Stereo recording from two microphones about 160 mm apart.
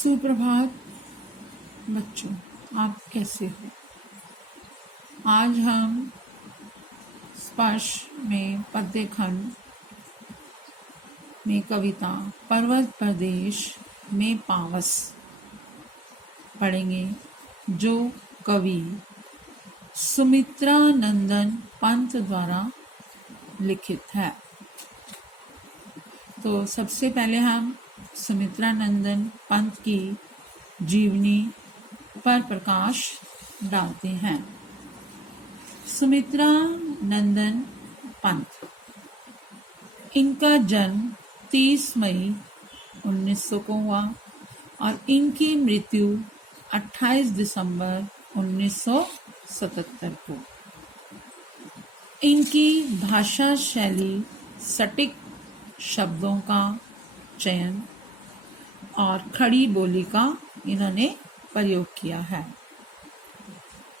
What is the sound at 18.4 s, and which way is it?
Speech, 50° right (ahead or behind).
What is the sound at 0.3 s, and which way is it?
Speech, 50° right (ahead or behind).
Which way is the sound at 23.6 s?
50° right (ahead or behind).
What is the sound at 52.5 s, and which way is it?
Speech, 50° right (ahead or behind).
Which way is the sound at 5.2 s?
50° right (ahead or behind).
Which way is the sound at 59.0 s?
55° right (ahead or behind).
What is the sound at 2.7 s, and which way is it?
Speech, 50° right (ahead or behind).